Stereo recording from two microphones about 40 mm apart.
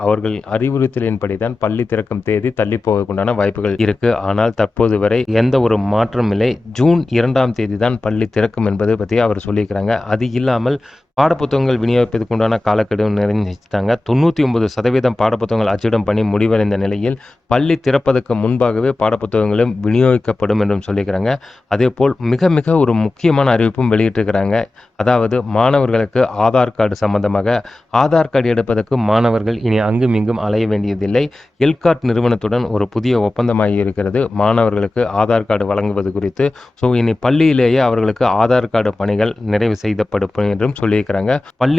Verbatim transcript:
அவர்கள் அறிவுறுத்தலின்படிதான் பள்ளி திறக்கும் தேதி தள்ளி போவதற்குண்டான வாய்ப்புகள் இருக்கு. ஆனால் தற்போது வரை எந்த ஒரு மாற்றம் இல்லை. ஜூன் இரண்டாம் தேதி தான் பள்ளி திறக்கும் என்பதை பற்றி அவர் சொல்லியிருக்கிறாங்க. அது இல்லாமல் பாடப்புத்தகங்கள் விநியோகிப்பதற்கு உண்டான காலக்கெடு நிறைஞ்சிட்டாங்க. தொண்ணூற்றி ஒன்பது சதவீதம் பாடப்புத்தகங்கள் அச்சிடும் பணி முடிவடைந்த நிலையில் பள்ளி திறப்பதற்கு முன்பாகவே பாடப்புத்தகங்களும் விநியோகிக்கப்படும் என்றும் சொல்லியிருக்கிறாங்க. அதே போல் மிக மிக ஒரு முக்கியமான அறிவிப்பும் வெளியிட்டிருக்கிறாங்க. அதாவது மாணவர்களுக்கு ஆதார் கார்டு சம்பந்தமாக ஆதார் கார்டு எடுப்பதற்கு மாணவர்கள் இனி அங்கும் இங்கும் அலைய வேண்டியதில்லை. எல்கார்ட் நிறுவனத்துடன் ஒரு புதிய ஒப்பந்தமாகி இருக்கிறது மாணவர்களுக்கு ஆதார் கார்டு வழங்குவது குறித்து. ஸோ இனி பள்ளியிலேயே அவர்களுக்கு ஆதார் கார்டு பணிகள் நிறைவு செய்யப்படும் என்றும் சொல்லியிருக்கிறாங்க. பள்ளி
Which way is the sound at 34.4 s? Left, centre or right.
Left.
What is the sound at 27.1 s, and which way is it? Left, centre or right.
Speech, centre.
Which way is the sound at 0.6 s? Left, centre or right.
Left.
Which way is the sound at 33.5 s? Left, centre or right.
Left.